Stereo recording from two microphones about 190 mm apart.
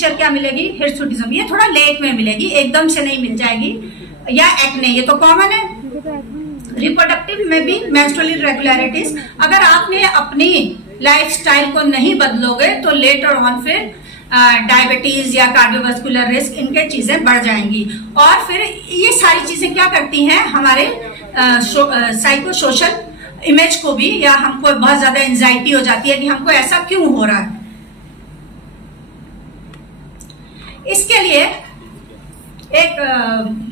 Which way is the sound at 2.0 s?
70° left (ahead or behind).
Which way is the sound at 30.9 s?
70° left (ahead or behind).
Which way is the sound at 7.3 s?
65° left (ahead or behind).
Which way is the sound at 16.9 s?
65° left (ahead or behind).